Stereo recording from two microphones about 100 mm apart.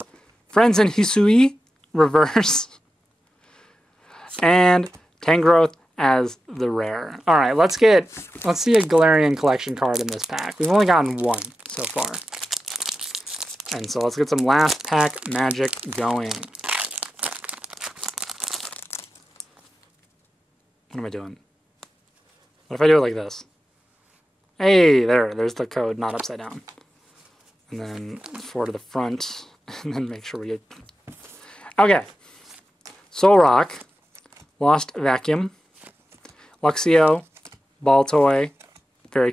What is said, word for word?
Friends and Hisui, reverse. And Tangrowth as the rare. All right, let's get, let's see a Galarian collection card in this pack. We've only gotten one so far. And so let's get some last pack magic going. What am I doing? What if I do it like this? Hey, there, there's the code, not upside down. And then four to the front, and then make sure we get... Okay. Solrock, Lost Vacuum, Luxio, Baltoy,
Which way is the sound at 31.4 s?
10° left (ahead or behind).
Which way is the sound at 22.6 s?
5° left (ahead or behind).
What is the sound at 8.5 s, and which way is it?
Speech, 5° right (ahead or behind).